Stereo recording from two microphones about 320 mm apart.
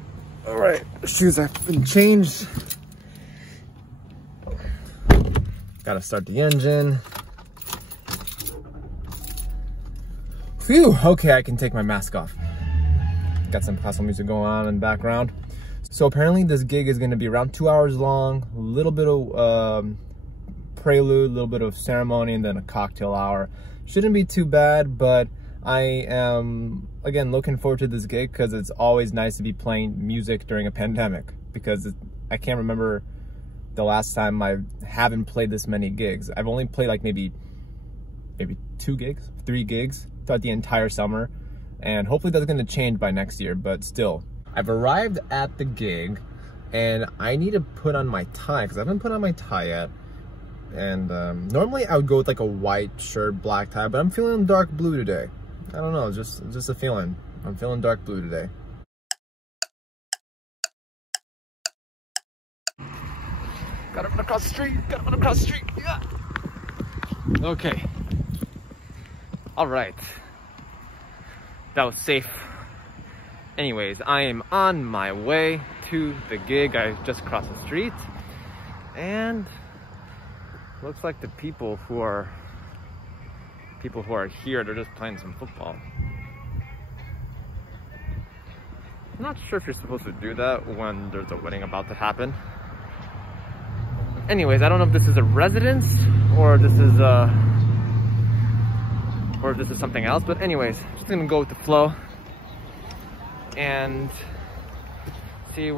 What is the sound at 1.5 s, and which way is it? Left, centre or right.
Speech, centre.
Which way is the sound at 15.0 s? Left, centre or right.
Centre.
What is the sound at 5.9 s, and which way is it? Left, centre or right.
Speech, centre.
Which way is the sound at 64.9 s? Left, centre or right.
Centre.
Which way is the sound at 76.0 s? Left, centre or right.
Centre.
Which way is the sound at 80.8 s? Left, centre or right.
Centre.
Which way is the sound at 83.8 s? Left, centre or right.
Centre.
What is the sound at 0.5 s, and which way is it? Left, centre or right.
Speech, centre.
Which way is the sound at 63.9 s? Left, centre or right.
Centre.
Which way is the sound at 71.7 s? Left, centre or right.
Centre.